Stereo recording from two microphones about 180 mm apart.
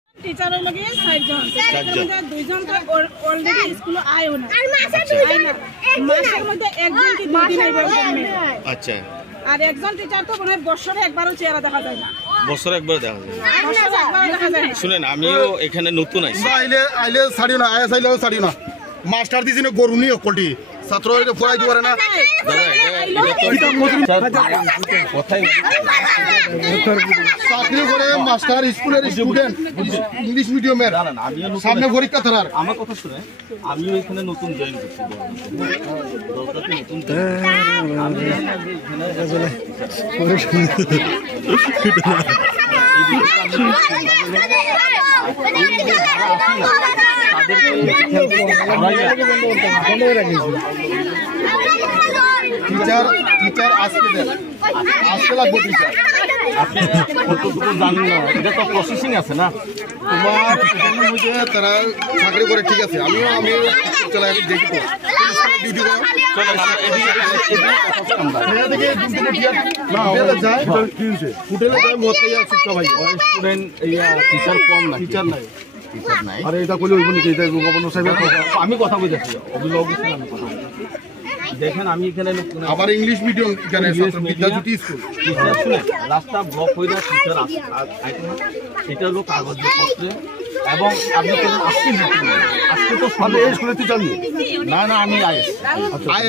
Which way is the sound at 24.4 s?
60° right (ahead or behind).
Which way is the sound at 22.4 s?
35° right (ahead or behind).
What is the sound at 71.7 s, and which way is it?
Speech, 55° right (ahead or behind).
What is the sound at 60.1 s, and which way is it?
Speech, 60° right (ahead or behind).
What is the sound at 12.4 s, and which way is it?
Speech, 50° right (ahead or behind).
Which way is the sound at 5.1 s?
30° right (ahead or behind).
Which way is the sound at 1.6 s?
50° right (ahead or behind).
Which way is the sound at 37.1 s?
15° left (ahead or behind).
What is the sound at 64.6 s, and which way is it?
Speech, 15° right (ahead or behind).